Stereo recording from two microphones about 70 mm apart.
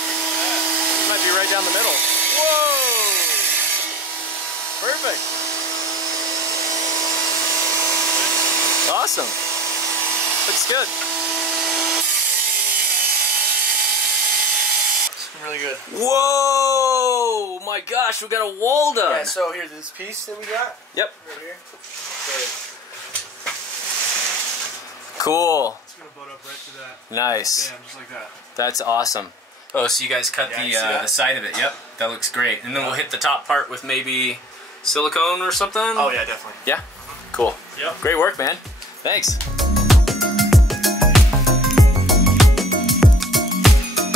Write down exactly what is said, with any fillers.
This might be right down the middle. Whoa! Perfect. Awesome. Looks good. It's really good. Whoa! My gosh, we got a wall done. Yeah, so here's this piece that we got. Yep. Right here. Okay. Cool. It's gonna butt up right to that. Nice. Bam, just like that. That's awesome. Oh, so you guys cut yeah, the uh, the side of it. Yep, that looks great. And then we'll hit the top part with maybe silicone or something. Oh yeah, definitely. Yeah. Cool. Yep. Great work, man. Thanks.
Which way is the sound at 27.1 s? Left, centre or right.
Left.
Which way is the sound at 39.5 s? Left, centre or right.
Centre.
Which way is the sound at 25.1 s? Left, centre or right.
Left.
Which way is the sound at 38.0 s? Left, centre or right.
Left.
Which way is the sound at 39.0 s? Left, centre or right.
Left.